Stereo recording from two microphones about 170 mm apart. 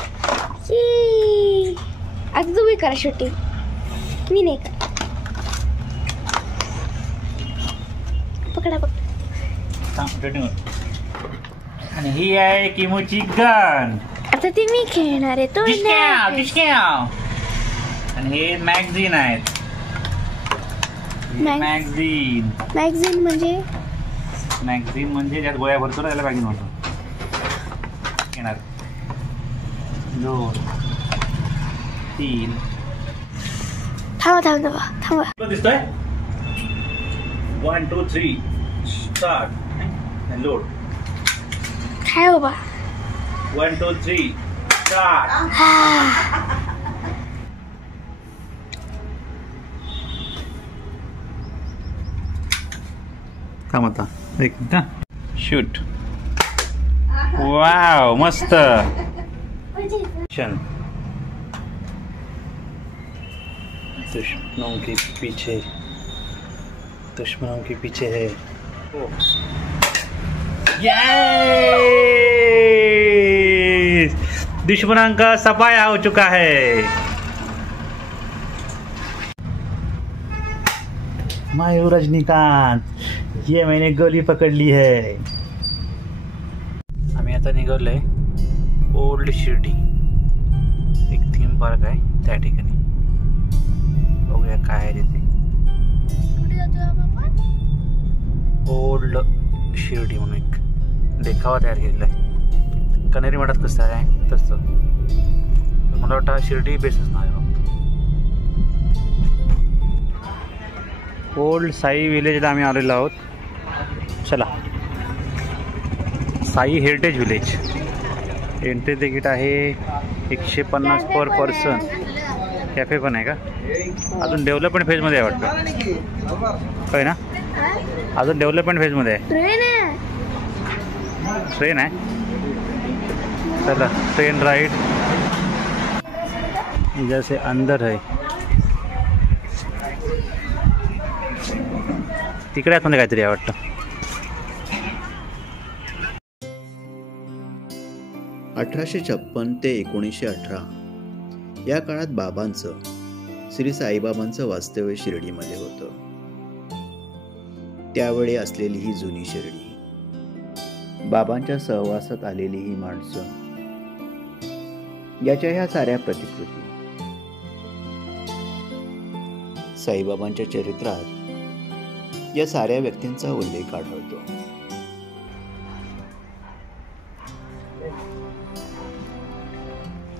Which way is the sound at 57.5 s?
5° left (ahead or behind).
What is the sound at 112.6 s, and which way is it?
Speech, 10° right (ahead or behind).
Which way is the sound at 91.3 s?
5° right (ahead or behind).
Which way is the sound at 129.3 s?
70° left (ahead or behind).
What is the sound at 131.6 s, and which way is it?
Speech, 10° right (ahead or behind).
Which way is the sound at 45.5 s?
10° left (ahead or behind).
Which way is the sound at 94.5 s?
Centre (ahead or behind).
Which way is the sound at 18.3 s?
Centre (ahead or behind).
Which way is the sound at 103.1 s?
5° left (ahead or behind).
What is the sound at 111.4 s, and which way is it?
Speech, 25° right (ahead or behind).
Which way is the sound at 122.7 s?
10° right (ahead or behind).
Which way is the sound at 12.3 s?
10° right (ahead or behind).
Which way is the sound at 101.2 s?
Centre (ahead or behind).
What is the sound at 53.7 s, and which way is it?
Speech, 20° left (ahead or behind).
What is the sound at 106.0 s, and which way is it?
Speech, centre (ahead or behind).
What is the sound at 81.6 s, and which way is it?
Speech, 30° right (ahead or behind).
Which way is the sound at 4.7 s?
10° right (ahead or behind).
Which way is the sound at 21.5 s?
Centre (ahead or behind).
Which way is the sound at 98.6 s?
Centre (ahead or behind).